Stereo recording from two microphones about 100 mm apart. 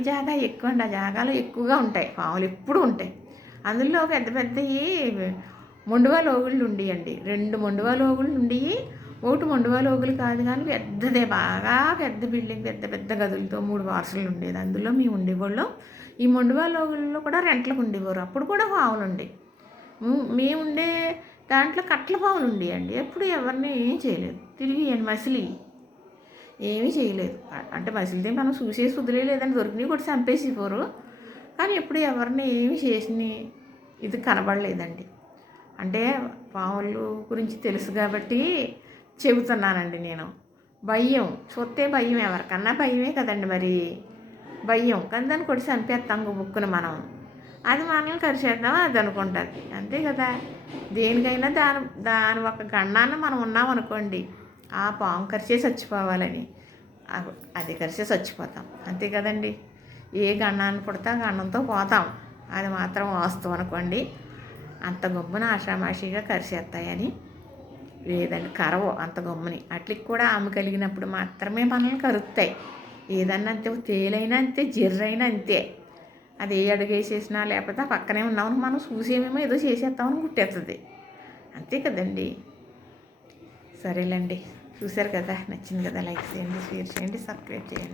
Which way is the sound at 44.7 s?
30° right (ahead or behind).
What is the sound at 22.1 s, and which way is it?
A woman's voice, 35° right (ahead or behind).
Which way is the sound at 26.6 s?
35° right (ahead or behind).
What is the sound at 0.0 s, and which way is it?
A woman's voice, 30° right (ahead or behind).